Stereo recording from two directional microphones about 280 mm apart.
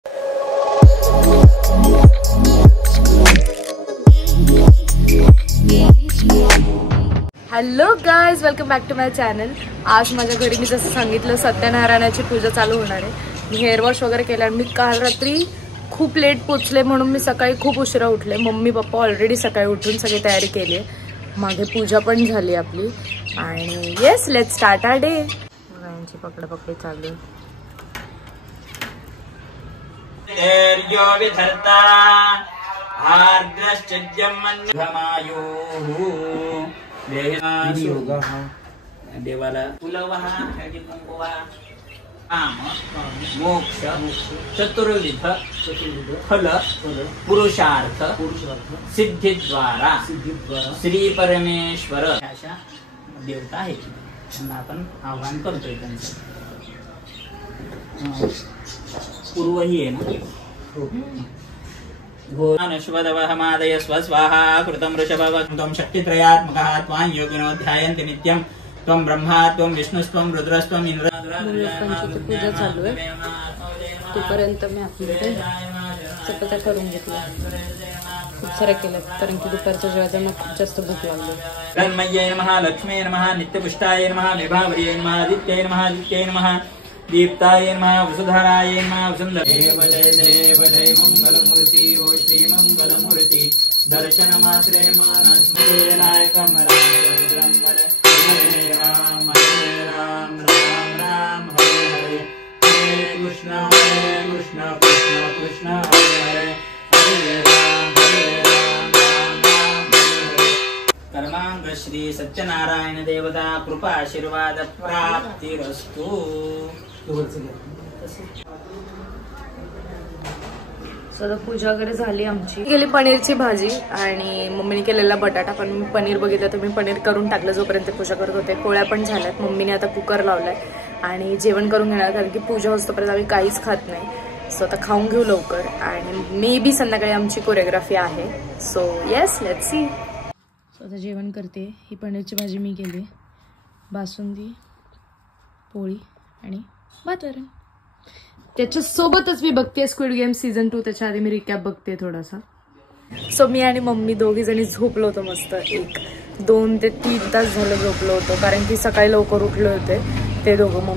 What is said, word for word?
Hello guys, welcome back to my channel. आज माझ्या घरी मी जसं सांगितलं सत्यनारायणाची पूजा चालू होणार आहे। मी हेअर वॉश वगैरे केला आणि मी काल रात्री खूप लेट पोचले म्हणून मी सकाळी खूप उशिरा उठले। मम्मी पप्पा ऑलरेडी सकाळी उठून सगळी तयारी केली आहे, मागे पूजा पण झाली आपली आणि yes let's start our day. यांची पकडापकडी चालू आहे। देवाला फुलवहा हळदी कुंकवा आम मोक्ष चतुर्विध फल पुरुषार्थ सिद्धिद्वारा श्री परमेश्वर अशा देवता आहेत, त्यांना आपण आवाहन करतोय। त्यांचं पूर्व ही आहे ना। घोषवदवहमादय स्वस्वाहा कृतं वृषभवं शक्तित्रयात्मकः त्वां योगिनो ध्यायन्ति नित्यं त्वं ब्रह्मा त्वं विष्णुस्त्वं रुद्रस्त्वं इंद्रस्त्वं पूजा चालू आहे। तोपर्यंत मी आपल्याकडे चपात्या करून घेतल्या, खूप साऱ्या केल्यात कारण की दुपारच्या जेवायला खूप जास्त भूक लागली। तन्मय्ये नमः, लक्ष्मी नमः, नित्यपुष्टाय नमः, विभावर्ये नमः, आदित्ये नमः, आदित्ये नमः, दीप्ताय नमः, वसुधराय नमः, वसुंधराय देव जय देव जय मंगलमूर्ति ओ श्री मंगलमूर्ति दर्शनमात्रे मनस्ते नायकं राम हरे राम हरे राम राम राम हरे हरे हरे कृष्ण हरे कृष्ण कृष्ण कृष्ण हरे हरे हरे राम हरे राम राम राम हरे हरे। कर्मांग श्री सत्यनारायण देवता कृपा आशीर्वाद प्राप्तिरस्तु। सगळं पूजा वगैरे झाली आमची। गेली पनीरची भाजी आणि मम्मीने केलेला बटाटा, पण मी पनीर बघितलं तर मी पनीर करून टाकलं जोपर्यंत पूजा करत होते। पोळ्या पण झाल्यात, मम्मीने आता कुकर लावलाय आणि जेवण करून घेणार कारण की पूजा होतोपर्यंत आम्ही काहीच खात नाही। सो आता खाऊन घेऊ लवकर आणि मे बी संध्याकाळी आमची कोरिओग्राफी आहे। So yes let's see. So आता जेवण करते। ही पनीरची भाजी मी केली, बासुंदी पोळी आणि भात वरण। त्याच्यासोबतच मी बघते स्क्विड गेम सीझन टू, त्याच्या आधी मी रिकॅप बघते थोडासा। सो मी आणि मम्मी दोघी जणी झोपलो होतो मस्त, एक दोन ते तीन तास झालं झोपलो होतो कारण की सकाळी लवकर उठले होते ते दोघं।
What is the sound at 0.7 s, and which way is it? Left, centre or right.
Music, centre.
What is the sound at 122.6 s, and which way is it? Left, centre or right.
A woman's voice, centre.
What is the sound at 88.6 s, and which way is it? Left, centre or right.
Music, centre.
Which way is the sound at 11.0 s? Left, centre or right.
Centre.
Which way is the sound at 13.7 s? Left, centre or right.
Centre.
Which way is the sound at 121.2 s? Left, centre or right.
Centre.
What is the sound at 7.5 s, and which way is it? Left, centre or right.
A woman's voice, centre.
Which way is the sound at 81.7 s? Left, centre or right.
Centre.